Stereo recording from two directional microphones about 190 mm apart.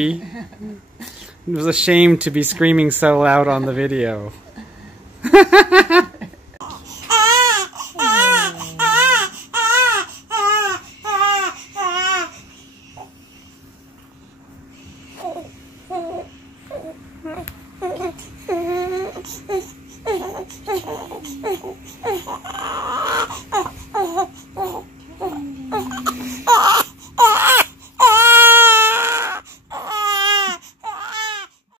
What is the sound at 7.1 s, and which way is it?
Baby cry, 20° right (ahead or behind).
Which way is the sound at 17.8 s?
15° right (ahead or behind).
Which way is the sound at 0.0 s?
5° right (ahead or behind).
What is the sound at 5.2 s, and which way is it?
Laughter, 5° right (ahead or behind).